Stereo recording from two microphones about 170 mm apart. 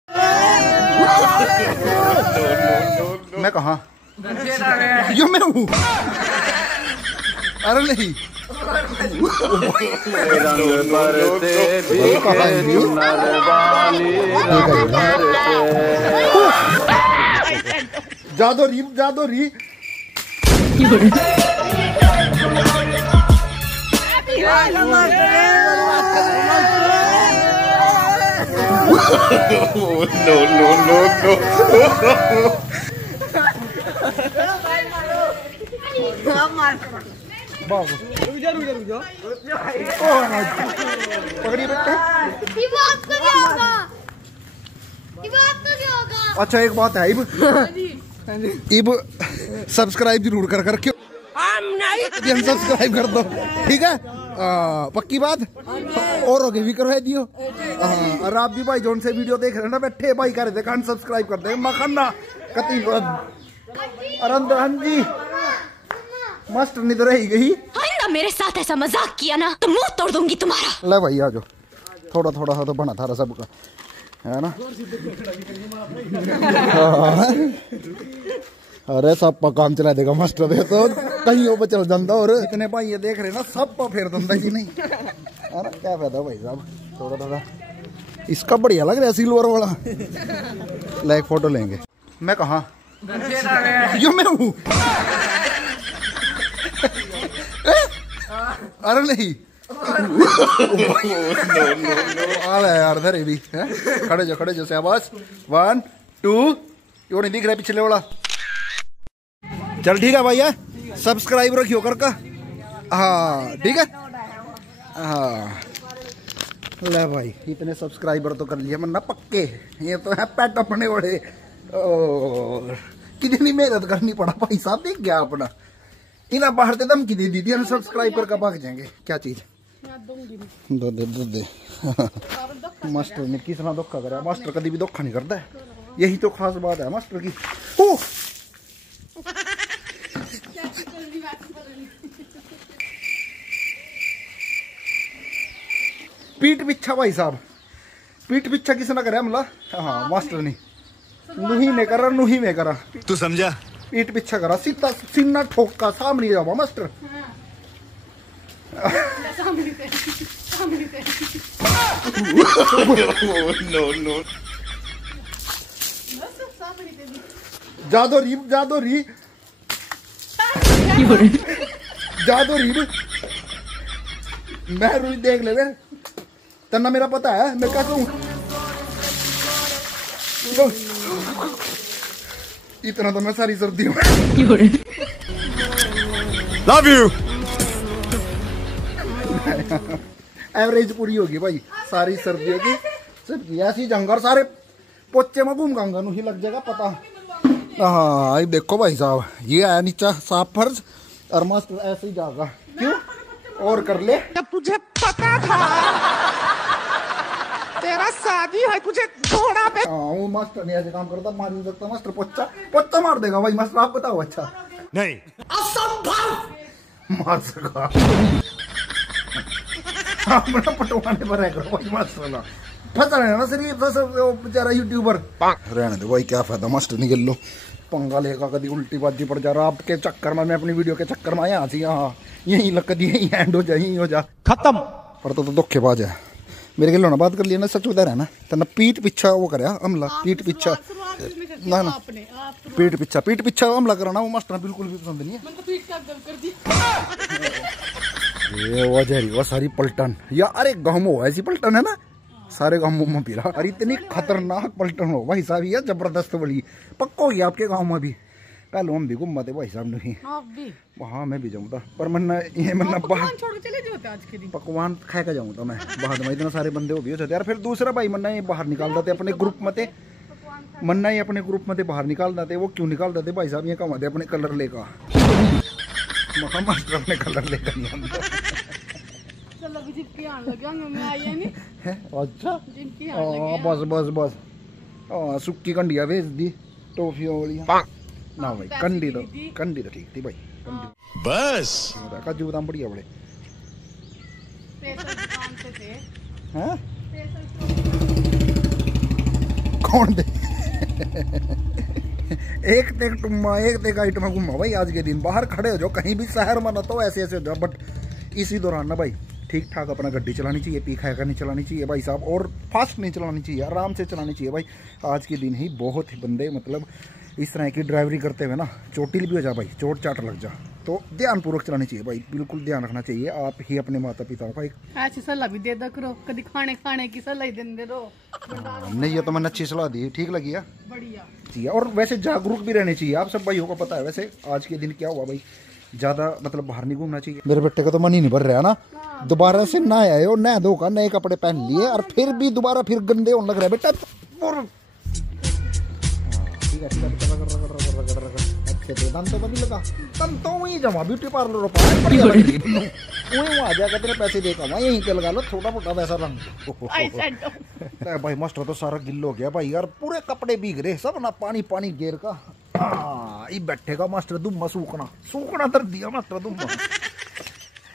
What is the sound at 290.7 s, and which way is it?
Speech, 10° right (ahead or behind).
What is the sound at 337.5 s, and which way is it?
Speech, 35° right (ahead or behind).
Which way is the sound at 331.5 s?
10° right (ahead or behind).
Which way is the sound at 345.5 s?
Centre (ahead or behind).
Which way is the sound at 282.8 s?
20° right (ahead or behind).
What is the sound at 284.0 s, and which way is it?
Speech, 15° left (ahead or behind).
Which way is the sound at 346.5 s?
Centre (ahead or behind).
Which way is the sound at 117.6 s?
30° right (ahead or behind).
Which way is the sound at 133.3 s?
10° right (ahead or behind).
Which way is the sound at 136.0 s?
5° right (ahead or behind).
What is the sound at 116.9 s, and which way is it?
Speech, 50° right (ahead or behind).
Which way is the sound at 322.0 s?
20° right (ahead or behind).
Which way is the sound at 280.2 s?
15° right (ahead or behind).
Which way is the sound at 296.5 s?
15° left (ahead or behind).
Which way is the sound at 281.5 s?
10° left (ahead or behind).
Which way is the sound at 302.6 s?
15° right (ahead or behind).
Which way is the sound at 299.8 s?
20° right (ahead or behind).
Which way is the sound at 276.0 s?
Centre (ahead or behind).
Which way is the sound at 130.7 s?
40° right (ahead or behind).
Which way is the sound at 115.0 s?
20° right (ahead or behind).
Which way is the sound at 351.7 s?
Centre (ahead or behind).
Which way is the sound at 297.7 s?
25° left (ahead or behind).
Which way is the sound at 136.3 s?
15° right (ahead or behind).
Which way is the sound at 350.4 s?
10° left (ahead or behind).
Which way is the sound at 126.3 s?
10° right (ahead or behind).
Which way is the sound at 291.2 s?
Centre (ahead or behind).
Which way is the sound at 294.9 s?
Centre (ahead or behind).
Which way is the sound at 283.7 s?
5° right (ahead or behind).